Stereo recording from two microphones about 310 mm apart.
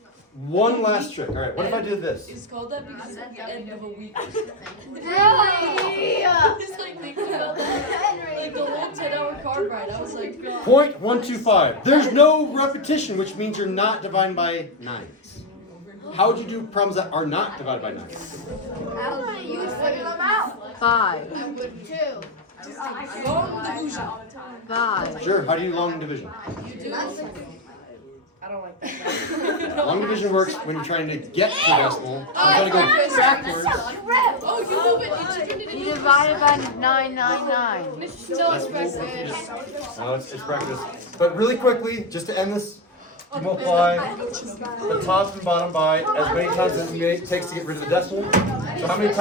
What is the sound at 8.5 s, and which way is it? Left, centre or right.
A woman's voice, right.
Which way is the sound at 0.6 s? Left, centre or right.
Left.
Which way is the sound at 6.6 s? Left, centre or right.
Right.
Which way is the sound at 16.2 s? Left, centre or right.
Left.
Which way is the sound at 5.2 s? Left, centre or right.
Right.